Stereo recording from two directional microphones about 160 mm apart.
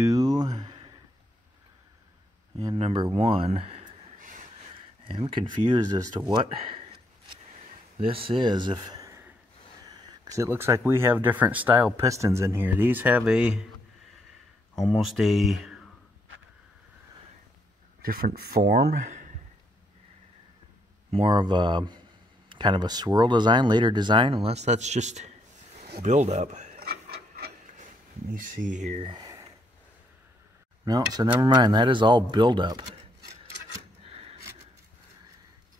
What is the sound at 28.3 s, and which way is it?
Speech, 55° right (ahead or behind).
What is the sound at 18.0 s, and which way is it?
Speech, 65° right (ahead or behind).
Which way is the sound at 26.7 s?
75° right (ahead or behind).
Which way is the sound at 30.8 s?
25° right (ahead or behind).